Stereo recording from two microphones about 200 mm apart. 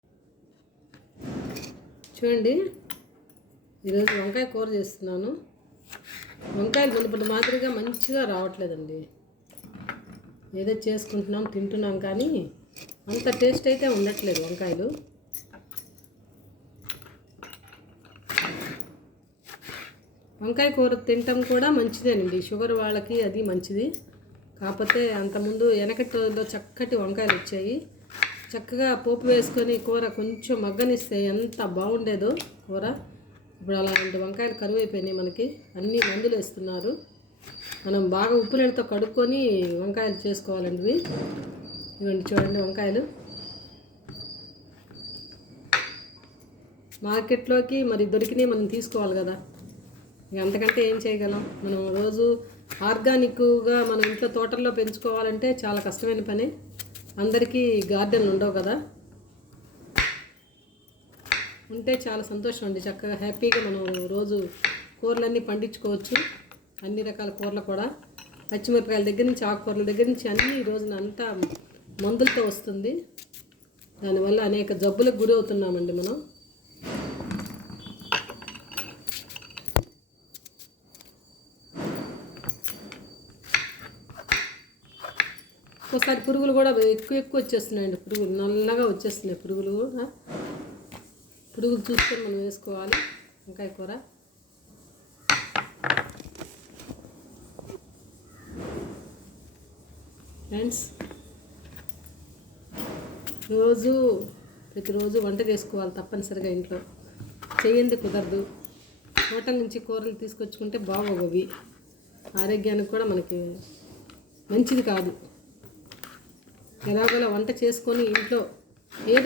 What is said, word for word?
చూడండి, ఈరోజు వంకాయ కూర చేస్తున్నాను. వంకాయలు మునుపటి మాదిరిగా మంచిగా రావట్లేదండి. ఏదో చేసుకుంటున్నాం, తింటున్నాం, కానీ అంత టేస్ట్ అయితే ఉండట్లేదు వంకాయలు. వంకాయ కూర తినటం కూడా మంచిదేనండి, షుగర్ వాళ్ళకి అది మంచిది. కాకపోతే అంతకుముందు వెనకటి రోజుల్లో చక్కటి వంకాయలు వచ్చాయి. చక్కగా పోపు వేసుకొని కూర కొంచెం మగ్గనిస్తే ఎంత బాగుండేదో కూర. ఇప్పుడు అలాంటి వంకాయలు కరువైపోయినాయి మనకి, అన్నీ మందులు వేస్తున్నారు. మనం బాగా ఉప్పు నీళ్ళతో కడుక్కొని వంకాయలు చేసుకోవాలండి. ఇవన్నీ చూడండి వంకాయలు. మార్కెట్లోకి మరి దొరికినాయి, మనం తీసుకోవాలి కదా, అంతకంటే ఏం చేయగలం. మనం రోజు ఆర్గానిక్గా మనం ఇంట్లో తోటల్లో పెంచుకోవాలంటే చాలా కష్టమైన పని. అందరికీ గార్డెన్లు ఉండవు కదా, ఉంటే చాలా సంతోషం అండి. చక్కగా హ్యాపీగా మనం రోజు కూరలన్నీ పండించుకోవచ్చు, అన్ని రకాల కూరలు కూడా. పచ్చిమిరపకాయల దగ్గర నుంచి ఆకుకూరల దగ్గర నుంచి అన్ని రోజున అంతా మందులతో వస్తుంది. దానివల్ల అనేక జబ్బులకు గురి అవుతున్నామండి మనం. ఒకసారి పురుగులు కూడా ఎక్కువ ఎక్కువ వచ్చేస్తున్నాయండి. పురుగులు నల్లగా వచ్చేస్తున్నాయి. పురుగులు పురుగులు చూసుకొని మనం వేసుకోవాలి వంకాయ కూర. ఫ్రెండ్స్, రోజు ప్రతిరోజు వంట చేసుకోవాలి తప్పనిసరిగా. ఇంట్లో చేయండి కుదరదు. హోటల్ నుంచి కూరలు తీసుకొచ్చుకుంటే బాగోవి, ఆరోగ్యానికి కూడా మనకి మంచిది కాదు. ఎలాగోలా వంట చేసుకొని ఇంట్లో ఏదో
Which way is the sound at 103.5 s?
45° left (ahead or behind).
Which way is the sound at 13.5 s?
55° left (ahead or behind).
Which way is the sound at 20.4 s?
45° left (ahead or behind).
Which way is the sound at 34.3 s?
45° left (ahead or behind).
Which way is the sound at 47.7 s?
45° left (ahead or behind).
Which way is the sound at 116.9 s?
45° left (ahead or behind).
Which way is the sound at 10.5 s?
45° left (ahead or behind).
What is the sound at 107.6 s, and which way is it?
Speech, 45° left (ahead or behind).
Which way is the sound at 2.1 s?
45° left (ahead or behind).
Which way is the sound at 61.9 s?
45° left (ahead or behind).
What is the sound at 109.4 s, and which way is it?
Speech, 45° left (ahead or behind).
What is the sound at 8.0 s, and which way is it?
Speech, 45° left (ahead or behind).